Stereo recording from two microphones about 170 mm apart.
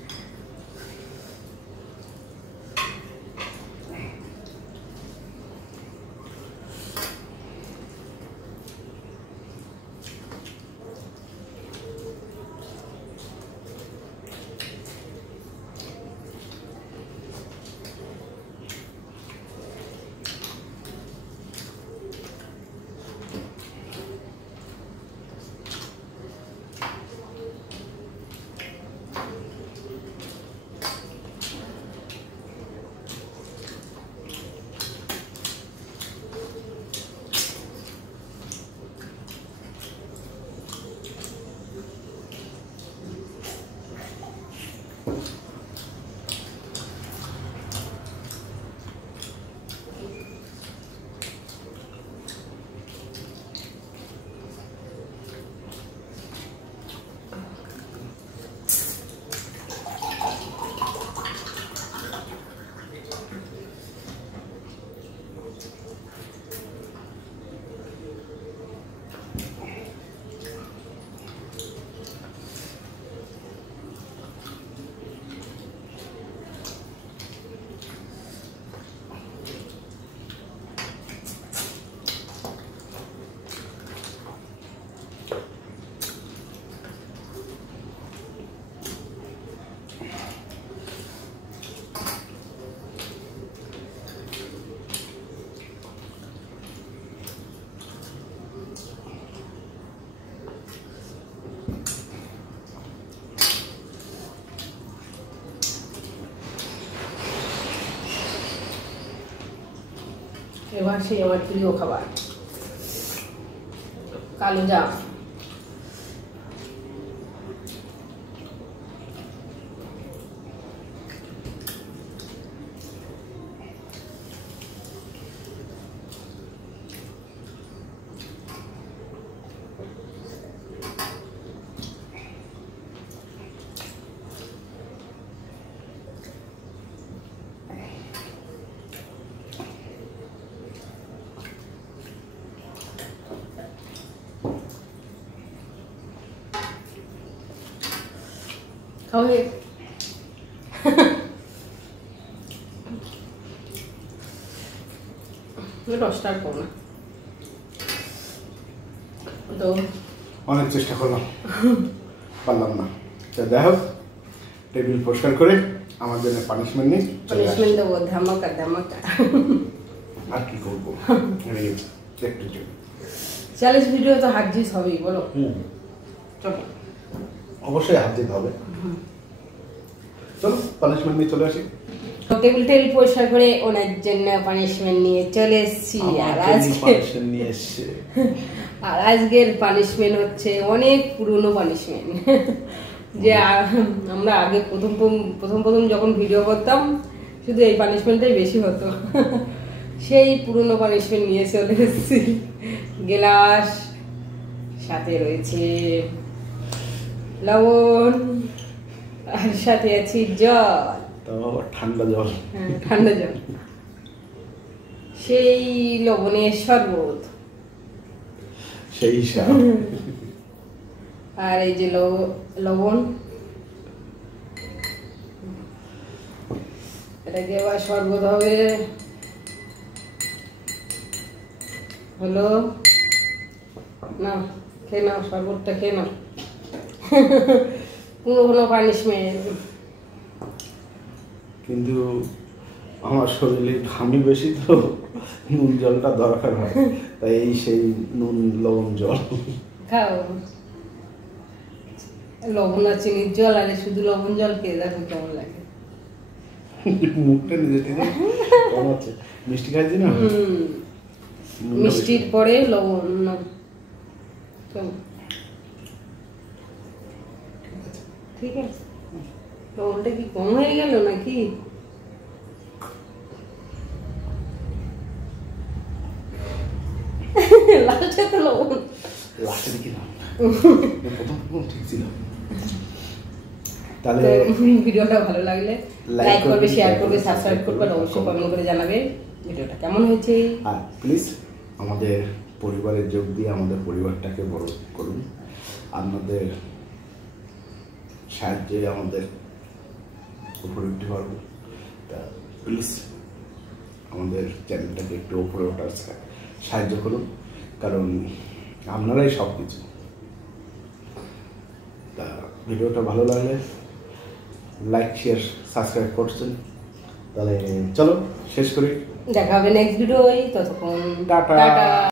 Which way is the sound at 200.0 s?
15° right (ahead or behind).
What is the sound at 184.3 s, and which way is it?
A woman's voice, 15° right (ahead or behind).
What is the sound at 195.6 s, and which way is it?
A woman's voice, 15° right (ahead or behind).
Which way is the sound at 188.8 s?
15° right (ahead or behind).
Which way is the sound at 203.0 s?
15° right (ahead or behind).